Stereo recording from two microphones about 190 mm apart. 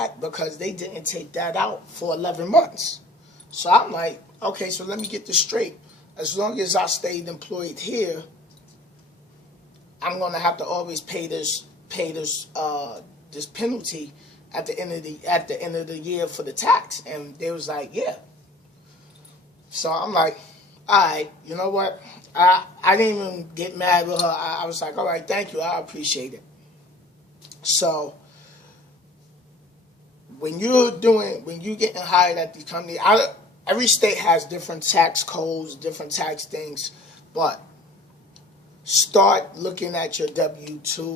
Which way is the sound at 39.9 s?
10° left (ahead or behind).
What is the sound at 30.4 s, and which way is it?
A man's voice, 10° left (ahead or behind).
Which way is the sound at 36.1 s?
5° left (ahead or behind).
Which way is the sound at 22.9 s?
10° left (ahead or behind).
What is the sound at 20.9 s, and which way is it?
A man's voice, centre (ahead or behind).